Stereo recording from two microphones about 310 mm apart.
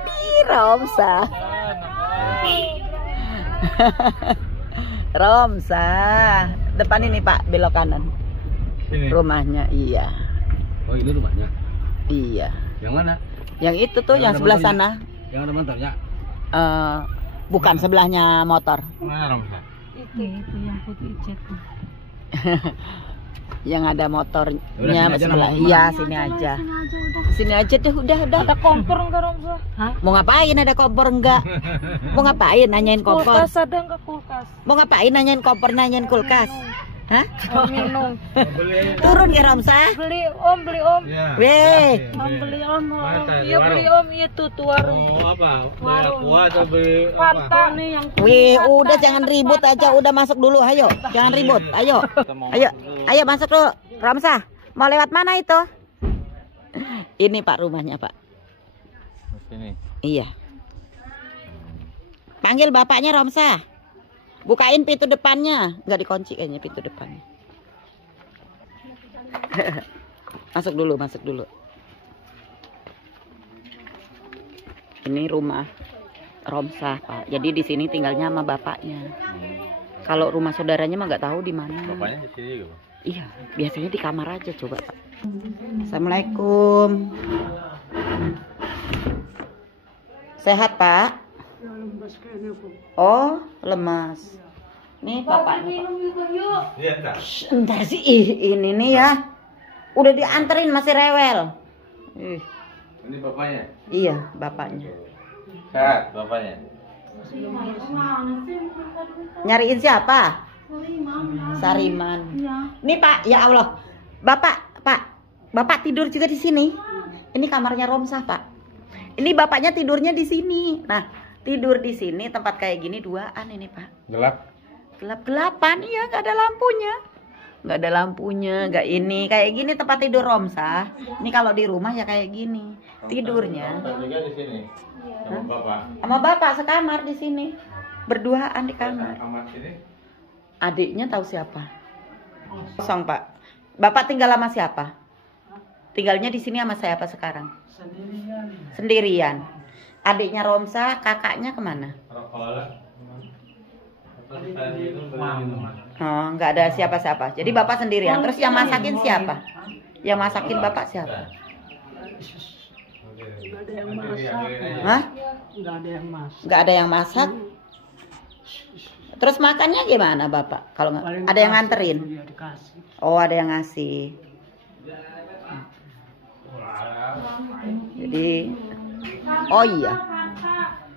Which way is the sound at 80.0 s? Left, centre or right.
Centre.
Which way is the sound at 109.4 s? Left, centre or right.
Centre.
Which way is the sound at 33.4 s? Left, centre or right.
Centre.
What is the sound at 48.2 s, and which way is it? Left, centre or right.
Speech, centre.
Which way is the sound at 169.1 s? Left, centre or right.
Centre.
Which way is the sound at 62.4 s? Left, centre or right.
Left.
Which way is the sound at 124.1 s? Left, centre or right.
Left.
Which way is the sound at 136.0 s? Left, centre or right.
Centre.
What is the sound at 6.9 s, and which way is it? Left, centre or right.
Speech, centre.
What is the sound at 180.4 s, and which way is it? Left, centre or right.
Music, right.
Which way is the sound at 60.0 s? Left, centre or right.
Centre.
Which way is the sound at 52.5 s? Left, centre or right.
Centre.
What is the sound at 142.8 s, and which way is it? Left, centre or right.
A woman's voice, centre.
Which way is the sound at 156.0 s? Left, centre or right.
Centre.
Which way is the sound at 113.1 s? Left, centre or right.
Left.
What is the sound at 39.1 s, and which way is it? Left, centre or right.
Speech, left.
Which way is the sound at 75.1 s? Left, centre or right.
Centre.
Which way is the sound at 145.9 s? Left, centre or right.
Centre.